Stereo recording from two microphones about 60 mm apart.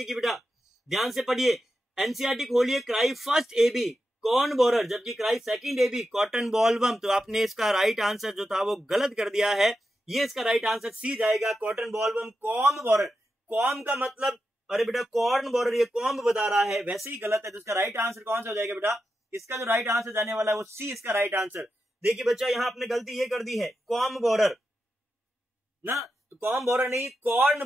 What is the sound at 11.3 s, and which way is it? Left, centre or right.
Speech, centre.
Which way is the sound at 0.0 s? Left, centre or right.
Centre.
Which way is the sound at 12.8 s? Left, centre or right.
Right.